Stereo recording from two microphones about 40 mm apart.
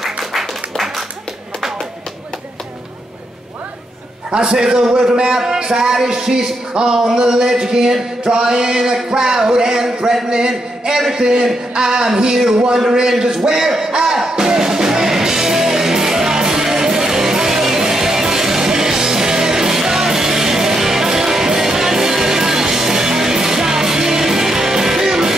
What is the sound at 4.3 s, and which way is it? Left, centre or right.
A man's voice, centre.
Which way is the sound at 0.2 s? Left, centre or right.
Centre.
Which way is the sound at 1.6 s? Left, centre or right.
Centre.